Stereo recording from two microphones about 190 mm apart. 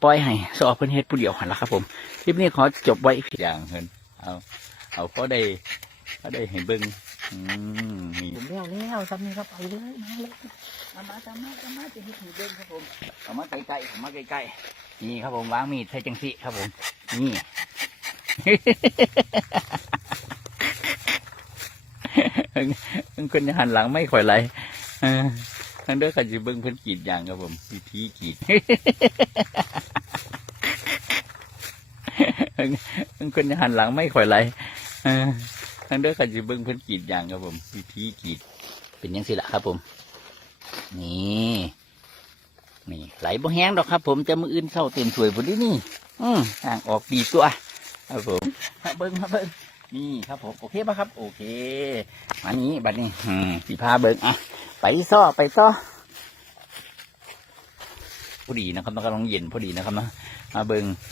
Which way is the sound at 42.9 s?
Centre (ahead or behind).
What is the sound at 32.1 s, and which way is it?
Speech, 5° left (ahead or behind).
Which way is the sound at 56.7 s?
45° left (ahead or behind).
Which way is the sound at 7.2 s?
Centre (ahead or behind).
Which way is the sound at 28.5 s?
10° left (ahead or behind).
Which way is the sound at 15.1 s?
5° right (ahead or behind).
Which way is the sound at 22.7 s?
10° left (ahead or behind).